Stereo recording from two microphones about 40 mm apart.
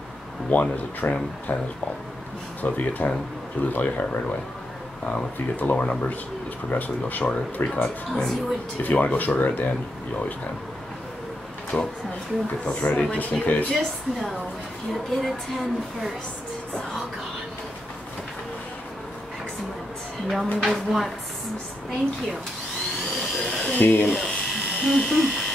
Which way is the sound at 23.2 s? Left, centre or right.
Centre.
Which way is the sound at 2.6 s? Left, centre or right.
Left.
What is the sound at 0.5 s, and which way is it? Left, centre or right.
Speech, left.